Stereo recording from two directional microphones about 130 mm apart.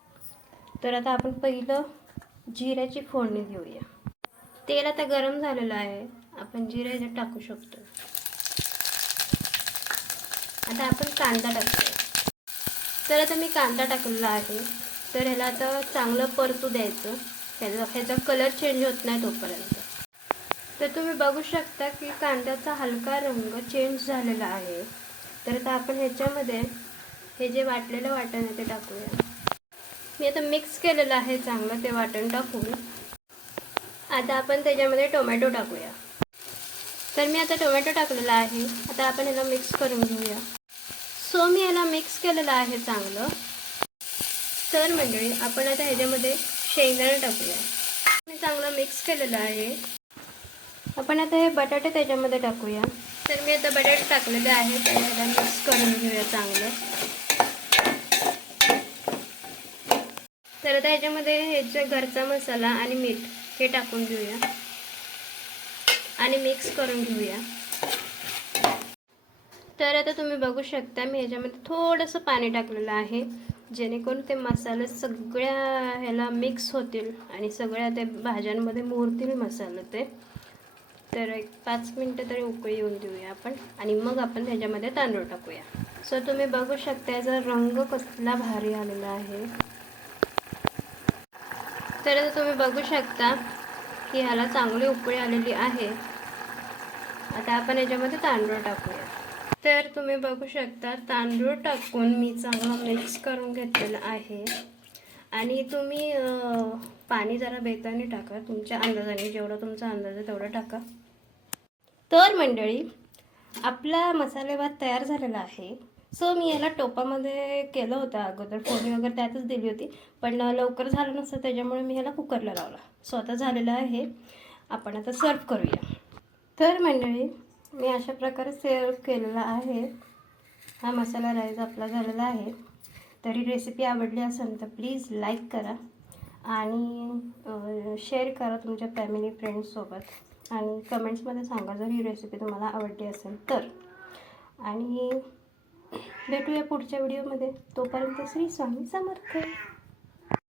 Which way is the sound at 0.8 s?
5° left (ahead or behind).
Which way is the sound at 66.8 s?
15° right (ahead or behind).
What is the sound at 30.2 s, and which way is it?
Speech, centre (ahead or behind).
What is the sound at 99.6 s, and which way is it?
A woman's voice, 15° right (ahead or behind).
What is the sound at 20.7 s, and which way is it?
Frying, centre (ahead or behind).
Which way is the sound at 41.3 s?
Centre (ahead or behind).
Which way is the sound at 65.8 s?
15° right (ahead or behind).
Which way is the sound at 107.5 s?
15° right (ahead or behind).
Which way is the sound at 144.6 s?
10° left (ahead or behind).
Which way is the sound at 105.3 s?
15° right (ahead or behind).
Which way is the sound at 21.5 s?
Centre (ahead or behind).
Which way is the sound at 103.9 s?
15° right (ahead or behind).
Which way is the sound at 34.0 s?
Centre (ahead or behind).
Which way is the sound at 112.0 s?
Centre (ahead or behind).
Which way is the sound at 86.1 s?
5° left (ahead or behind).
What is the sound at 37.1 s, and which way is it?
Speech, 5° left (ahead or behind).